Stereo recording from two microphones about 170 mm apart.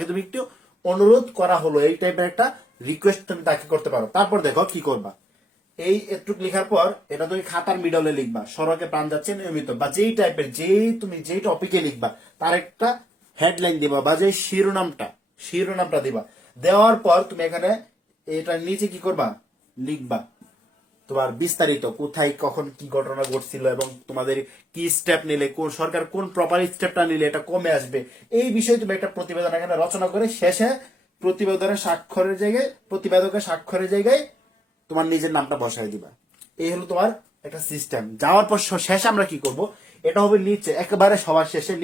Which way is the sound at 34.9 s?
20° right (ahead or behind).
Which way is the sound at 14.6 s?
5° right (ahead or behind).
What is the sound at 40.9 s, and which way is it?
Speech, 15° left (ahead or behind).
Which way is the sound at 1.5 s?
15° right (ahead or behind).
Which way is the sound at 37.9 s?
15° right (ahead or behind).